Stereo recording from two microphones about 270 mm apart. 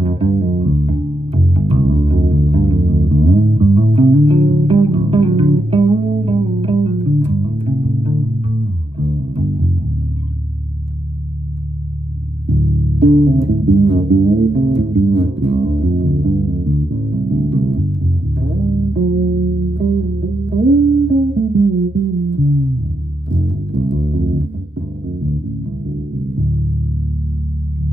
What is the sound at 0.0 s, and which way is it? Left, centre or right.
Music, centre.